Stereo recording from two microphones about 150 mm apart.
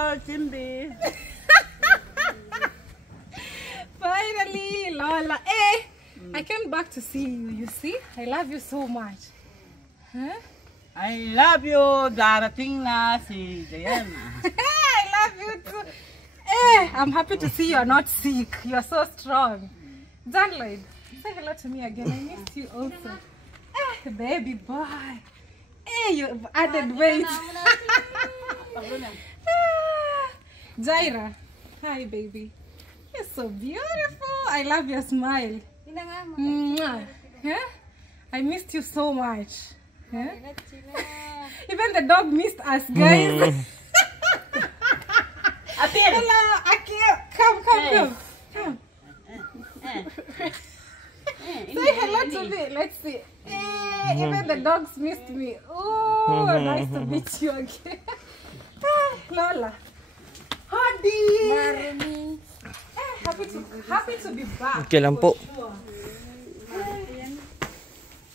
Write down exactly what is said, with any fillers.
Cindy. Finally, Lola. Hey, mm. I came back to see you. You see, I love you so much. Huh? I love you. Darating na si Diana. I love you too. Hey, I'm happy to see you're not sick. You're so strong. John Lloyd, say hello to me again. I missed you also. Hey, baby boy. Hey, you've added weight. Jaira, hi baby. You're so beautiful. I love your smile. Mwah. Huh? I missed you so much. Huh? Even the dog missed us, guys. Hello, Akio. Come, come, come. Come. Say hello to me. Let's see. Hey, even the dogs missed me. Oh, nice to meet you again. Lola. Hadi. Hey, happy to happy to be back. Okay, lampu.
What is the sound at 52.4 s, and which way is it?
A woman's voice, 15° right (ahead or behind).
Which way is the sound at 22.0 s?
Centre (ahead or behind).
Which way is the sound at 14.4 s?
10° right (ahead or behind).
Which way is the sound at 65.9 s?
15° left (ahead or behind).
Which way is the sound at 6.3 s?
Centre (ahead or behind).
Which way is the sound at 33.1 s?
25° right (ahead or behind).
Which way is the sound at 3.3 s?
Centre (ahead or behind).